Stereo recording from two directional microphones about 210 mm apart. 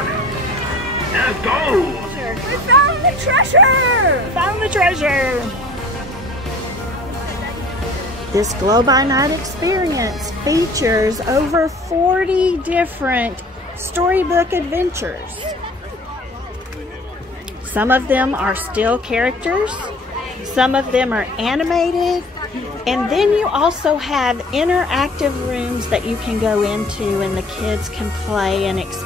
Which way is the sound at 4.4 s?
5° right (ahead or behind).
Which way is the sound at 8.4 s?
20° right (ahead or behind).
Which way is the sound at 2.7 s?
60° right (ahead or behind).